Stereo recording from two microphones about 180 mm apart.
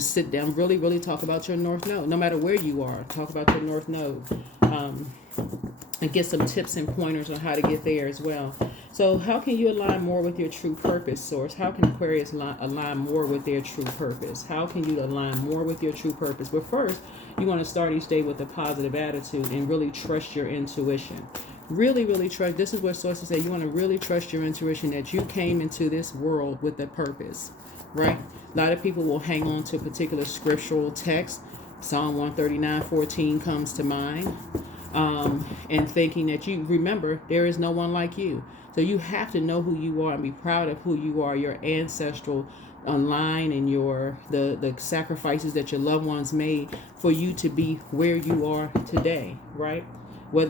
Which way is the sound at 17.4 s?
40° left (ahead or behind).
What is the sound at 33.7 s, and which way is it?
Speech, 45° left (ahead or behind).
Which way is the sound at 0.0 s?
50° left (ahead or behind).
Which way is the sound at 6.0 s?
45° left (ahead or behind).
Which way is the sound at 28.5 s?
45° left (ahead or behind).